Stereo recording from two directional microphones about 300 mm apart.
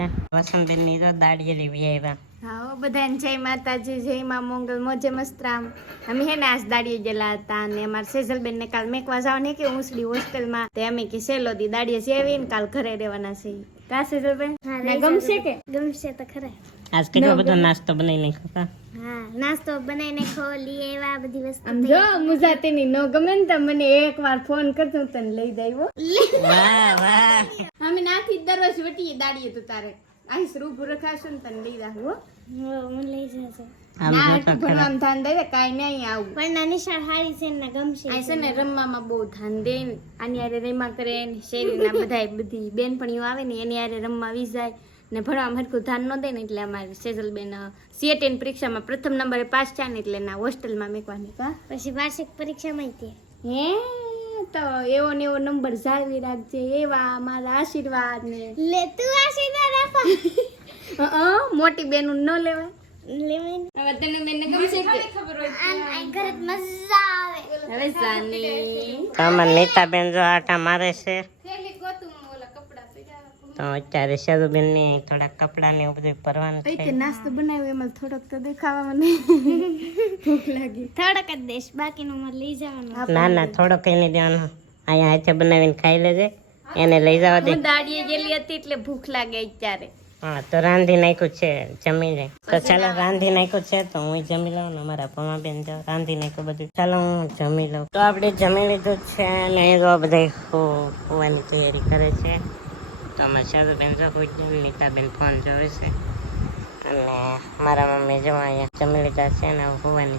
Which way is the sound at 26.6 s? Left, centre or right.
Centre.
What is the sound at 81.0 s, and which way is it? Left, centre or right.
A child's voice, centre.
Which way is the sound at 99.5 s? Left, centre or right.
Left.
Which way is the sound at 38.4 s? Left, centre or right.
Centre.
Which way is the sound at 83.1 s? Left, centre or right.
Centre.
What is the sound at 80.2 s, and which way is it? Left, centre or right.
A child's voice, centre.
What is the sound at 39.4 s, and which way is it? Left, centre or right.
A woman's voice, centre.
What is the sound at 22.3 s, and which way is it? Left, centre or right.
A woman's voice, left.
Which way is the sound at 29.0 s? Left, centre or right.
Left.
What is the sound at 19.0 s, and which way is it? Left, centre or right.
A woman's voice, centre.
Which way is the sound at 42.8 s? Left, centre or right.
Left.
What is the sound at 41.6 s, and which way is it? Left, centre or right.
A woman's voice, centre.